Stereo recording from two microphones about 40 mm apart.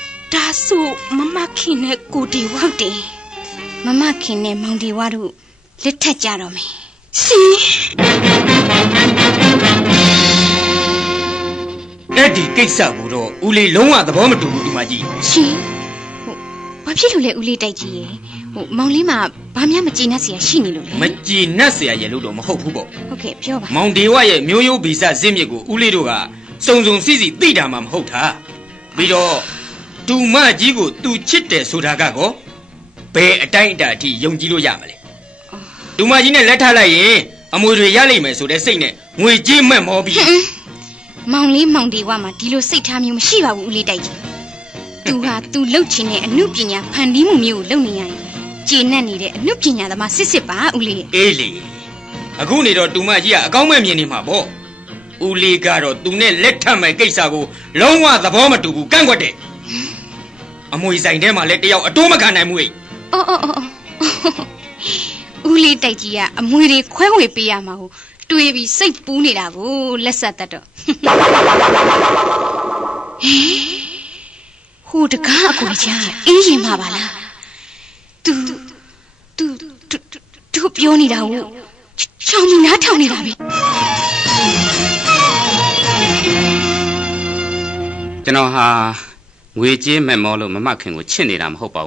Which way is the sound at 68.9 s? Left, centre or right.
Right.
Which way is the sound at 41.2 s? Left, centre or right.
Right.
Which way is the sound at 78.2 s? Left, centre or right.
Centre.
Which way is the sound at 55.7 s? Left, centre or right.
Right.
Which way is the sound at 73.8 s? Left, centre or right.
Right.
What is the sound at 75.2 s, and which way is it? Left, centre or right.
A man's voice, centre.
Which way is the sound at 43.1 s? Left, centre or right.
Centre.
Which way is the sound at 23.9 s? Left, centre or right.
Centre.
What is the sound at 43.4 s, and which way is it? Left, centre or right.
A man's voice, right.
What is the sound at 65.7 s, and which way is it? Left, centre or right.
A man's voice, centre.